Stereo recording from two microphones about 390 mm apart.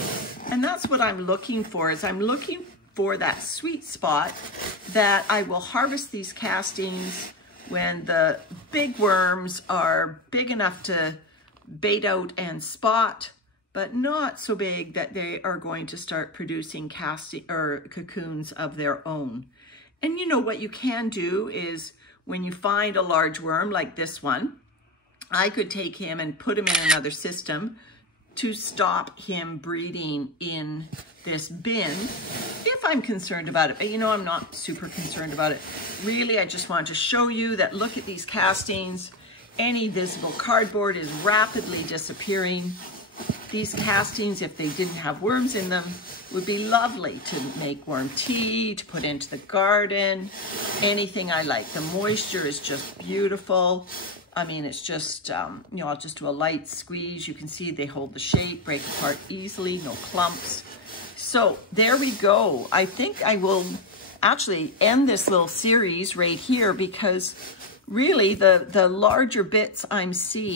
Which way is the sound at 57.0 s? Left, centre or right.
Left.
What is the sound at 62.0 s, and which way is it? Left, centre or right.
Speech, centre.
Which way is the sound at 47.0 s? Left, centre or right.
Centre.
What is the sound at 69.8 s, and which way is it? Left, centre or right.
Speech, centre.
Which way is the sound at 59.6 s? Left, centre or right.
Centre.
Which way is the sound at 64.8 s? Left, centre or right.
Centre.